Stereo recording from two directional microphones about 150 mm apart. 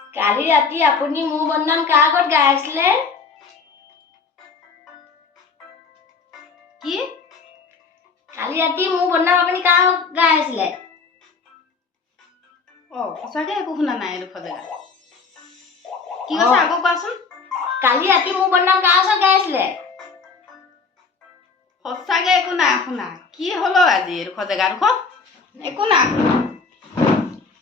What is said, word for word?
কালি ৰাতি আপুনি মোৰ বদনাম কাৰ আগত গাই আছিলে কি কালি ৰাতি মোৰ বদনাম আপুনি কাৰ আগত গাই আছিলে অ সঁচাকে একো শুনা নাই এডোখৰ জেগা কি কৈছে আকৌ কোৱাচোন কালি ৰাতি মোৰ বদনাম কাৰ আগত গাই আছিলে সঁচাকে একো নাই শুনা কি হলো আজি এডোখৰ জেগাডোখৰ একো নাই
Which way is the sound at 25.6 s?
35° right (ahead or behind).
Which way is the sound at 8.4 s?
15° right (ahead or behind).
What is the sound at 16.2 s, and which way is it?
A woman's voice, centre (ahead or behind).